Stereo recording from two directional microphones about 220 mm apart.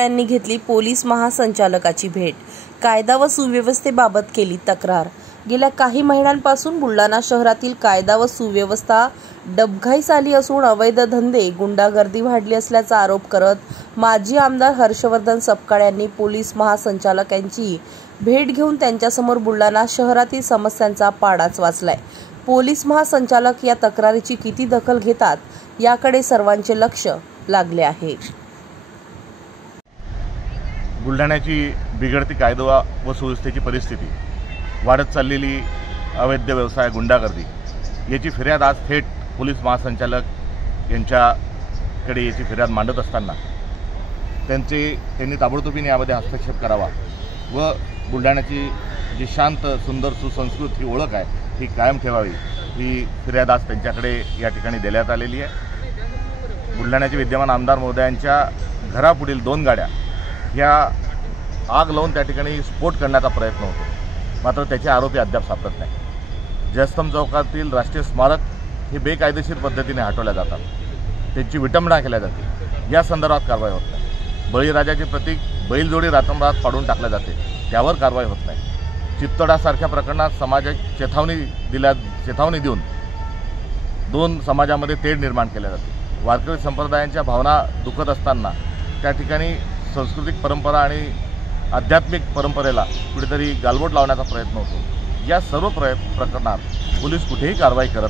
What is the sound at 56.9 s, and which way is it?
Speech, 10° right (ahead or behind).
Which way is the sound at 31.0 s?
5° right (ahead or behind).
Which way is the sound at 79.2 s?
5° right (ahead or behind).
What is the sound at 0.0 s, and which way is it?
A woman's voice, 10° right (ahead or behind).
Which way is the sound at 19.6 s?
15° right (ahead or behind).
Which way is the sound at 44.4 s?
20° right (ahead or behind).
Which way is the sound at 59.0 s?
10° right (ahead or behind).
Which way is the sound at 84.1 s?
5° right (ahead or behind).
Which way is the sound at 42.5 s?
5° right (ahead or behind).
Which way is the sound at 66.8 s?
10° right (ahead or behind).